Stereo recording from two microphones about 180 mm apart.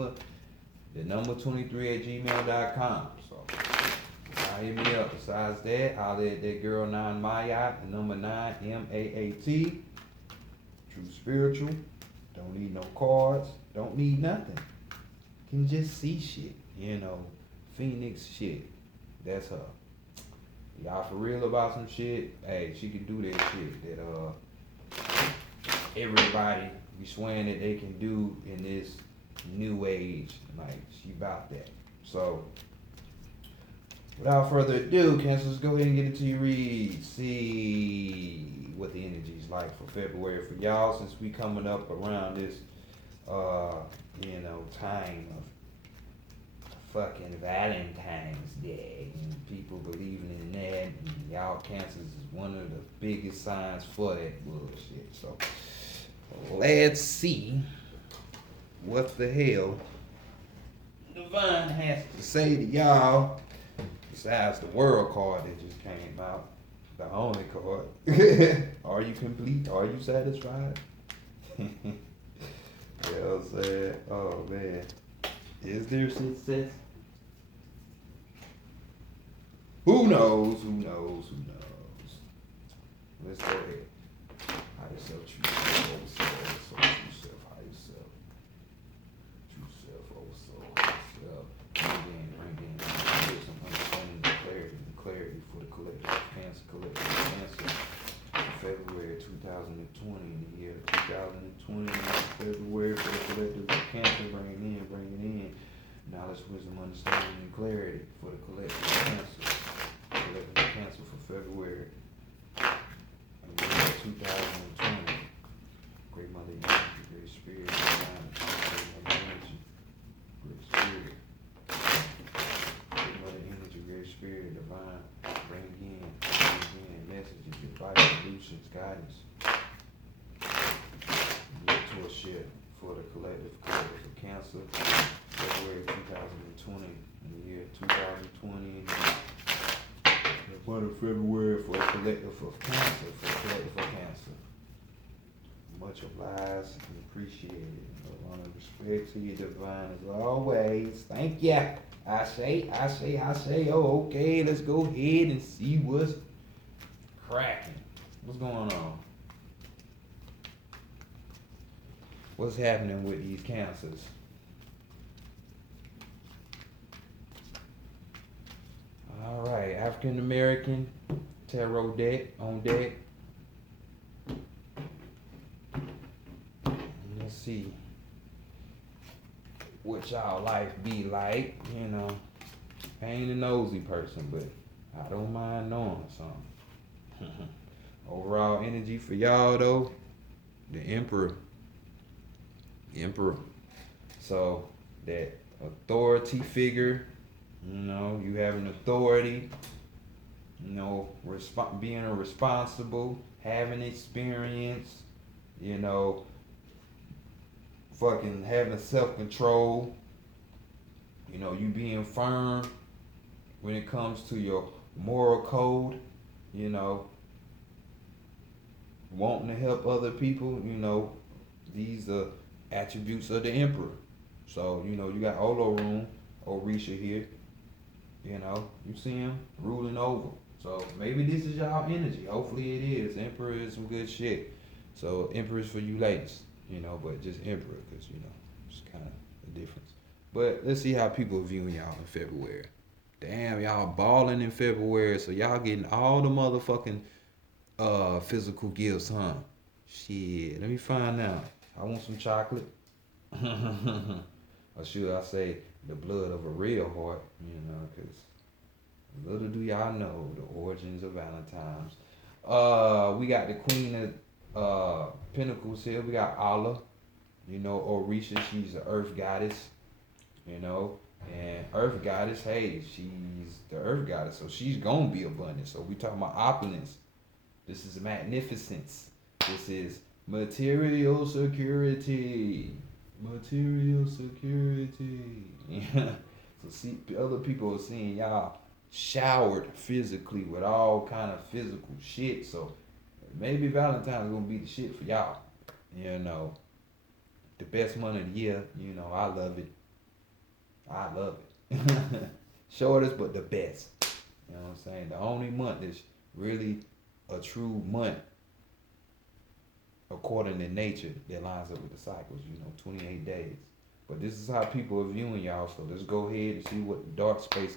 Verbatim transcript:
the number twenty-three at gmail dot com. So y'all hit me up. Besides that, holler at that girl nine Mayat, the number nine M A A T. True Spiritual. Don't need no cards. Don't need nothing. Can just see shit. You know, Phoenix shit. That's her. Y'all for real about some shit? Hey, she can do that shit that uh everybody be swearing that they can do in this new age. Like, she about that. So, without further ado, Cancers, go ahead and get into your read. See what the energy's like for February for y'all, since we coming up around this, uh, you know, time of fucking Valentine's Day, and people believing in that, and y'all Cancers is one of the biggest signs for that bullshit. So, let's see what the hell Divine has to say to y'all, besides the world card that just came out, the only card. Are you complete? Are you satisfied? You know what I'm saying? Oh man. Is there success? Who knows? Who knows? Who knows? Let's go ahead. How yourself, true self, old soul, true self, how yourself. True self, old soul, self. Bring in, bring in, bring in some understanding and clarity, and clarity for the collective, Cancer collective, Cancer. February two thousand twenty, in the year two thousand twenty, February for the collective Cancer, bringing in, bringing in knowledge, wisdom, understanding, and clarity for the collective Cancer. Collective Cancer for February two thousand twenty. Great Mother Energy, Great Spirit, Great Mother Energy, Great Spirit. Great Mother Energy, Great Spirit, Divine. Bring in, bring in messages, advice, solutions, guidance. Mentorship for the collective collective Cancer. February two thousand twenty, in the year two thousand twenty. For the February for the collective of Cancer, for the collective of Cancer. Much obliged and appreciated. A lot of respect to you, Divine, as always. Thank ya. I say, I say, I say, oh, okay, let's go ahead and see what's cracking. What's going on? What's happening with these Cancers? All right, African American tarot deck on deck. Let's see what y'all life be like. You know, I ain't a nosy person, but I don't mind knowing something. Overall energy for y'all though, the Emperor. The Emperor. So that authority figure, you know, you having authority, you know, resp- being a responsible, having experience, you know, fucking having self-control, you know, you being firm when it comes to your moral code, you know, wanting to help other people, you know, these are attributes of the Emperor. So, you know, you got Olorun, Orisha here, you know, you see him ruling over. So maybe this is y'all energy. Hopefully it is. Emperor is some good shit. So Emperor is for you ladies, you know, but just Emperor, because, you know, it's kind of a difference. But let's see how people are viewing y'all in February. Damn, y'all balling in February, so y'all getting all the motherfucking uh, physical gifts, huh? Shit, let me find out. I want some chocolate. Or should I say the blood of a real heart, you know, because little do y'all know the origins of Valentine's. Uh, we got the Queen of uh, Pentacles here. We got Allah, you know, Orisha. She's the earth goddess, you know. And earth goddess, hey, she's the earth goddess, so she's gonna be abundant. So we talking about opulence. This is magnificence. This is material security. Material security. So see, other people are seeing y'all showered physically with all kind of physical shit. So maybe Valentine's gonna be the shit for y'all. You know, the best month of the year. You know, I love it. I love it. Shortest, but the best. You know what I'm saying? The only month that's really a true month, according to nature, that lines up with the cycles, you know, twenty-eight days. But this is how people are viewing y'all, so let's go ahead and see what the dark space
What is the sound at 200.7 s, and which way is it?
Speech, 40° right (ahead or behind).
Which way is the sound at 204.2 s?
35° right (ahead or behind).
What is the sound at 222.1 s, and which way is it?
Speech, 35° right (ahead or behind).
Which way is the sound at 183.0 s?
35° right (ahead or behind).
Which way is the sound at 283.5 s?
35° right (ahead or behind).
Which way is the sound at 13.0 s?
30° right (ahead or behind).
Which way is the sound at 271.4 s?
35° right (ahead or behind).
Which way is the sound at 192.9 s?
60° right (ahead or behind).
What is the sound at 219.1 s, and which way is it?
Speech, 35° right (ahead or behind).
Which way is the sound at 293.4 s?
35° right (ahead or behind).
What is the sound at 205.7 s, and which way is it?
Speech, 35° right (ahead or behind).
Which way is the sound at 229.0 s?
35° right (ahead or behind).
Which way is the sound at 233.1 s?
35° right (ahead or behind).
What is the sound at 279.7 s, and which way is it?
Speech, 40° right (ahead or behind).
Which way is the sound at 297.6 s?
35° right (ahead or behind).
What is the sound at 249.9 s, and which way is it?
Speech, 60° right (ahead or behind).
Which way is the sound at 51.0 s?
30° right (ahead or behind).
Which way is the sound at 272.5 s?
40° right (ahead or behind).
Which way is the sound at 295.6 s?
40° right (ahead or behind).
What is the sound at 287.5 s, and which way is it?
Speech, 35° right (ahead or behind).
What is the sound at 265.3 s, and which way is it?
Speech, 35° right (ahead or behind).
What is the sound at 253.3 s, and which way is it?
Speech, 30° right (ahead or behind).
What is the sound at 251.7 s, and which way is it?
Speech, 45° right (ahead or behind).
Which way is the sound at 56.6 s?
55° right (ahead or behind).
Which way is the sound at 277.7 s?
35° right (ahead or behind).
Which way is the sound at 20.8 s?
35° right (ahead or behind).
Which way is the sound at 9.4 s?
30° right (ahead or behind).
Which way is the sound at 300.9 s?
35° right (ahead or behind).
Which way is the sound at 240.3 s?
35° right (ahead or behind).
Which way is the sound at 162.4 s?
45° right (ahead or behind).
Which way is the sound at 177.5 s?
35° right (ahead or behind).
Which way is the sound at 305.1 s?
35° right (ahead or behind).